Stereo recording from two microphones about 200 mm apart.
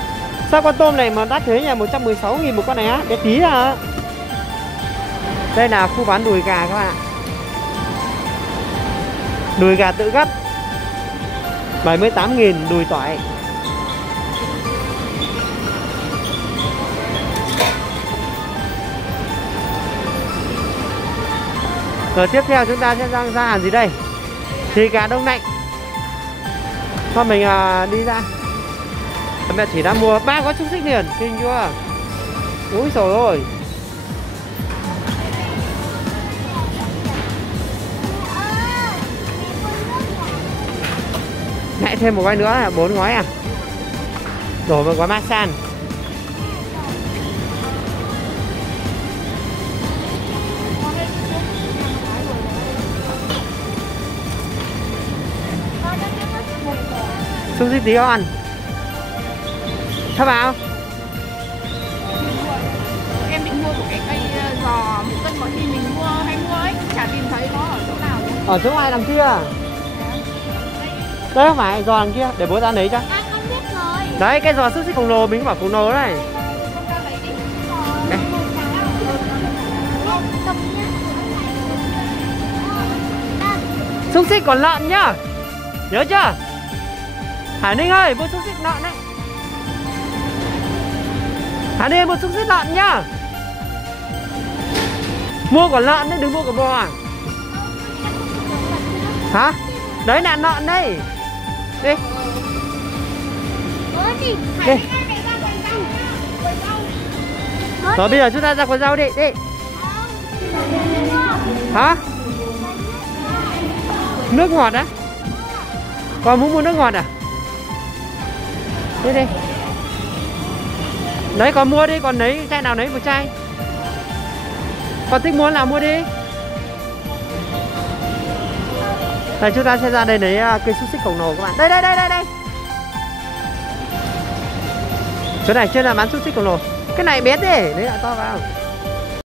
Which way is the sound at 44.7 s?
Centre (ahead or behind).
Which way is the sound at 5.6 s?
5° left (ahead or behind).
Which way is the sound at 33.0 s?
5° right (ahead or behind).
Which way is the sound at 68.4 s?
25° left (ahead or behind).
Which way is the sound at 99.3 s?
15° left (ahead or behind).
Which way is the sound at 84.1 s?
10° left (ahead or behind).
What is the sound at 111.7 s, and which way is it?
Speech, 10° left (ahead or behind).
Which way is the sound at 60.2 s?
Centre (ahead or behind).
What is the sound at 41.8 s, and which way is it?
Speech, 5° left (ahead or behind).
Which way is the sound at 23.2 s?
Centre (ahead or behind).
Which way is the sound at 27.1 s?
Centre (ahead or behind).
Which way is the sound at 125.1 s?
5° right (ahead or behind).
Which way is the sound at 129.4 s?
Centre (ahead or behind).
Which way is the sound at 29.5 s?
Centre (ahead or behind).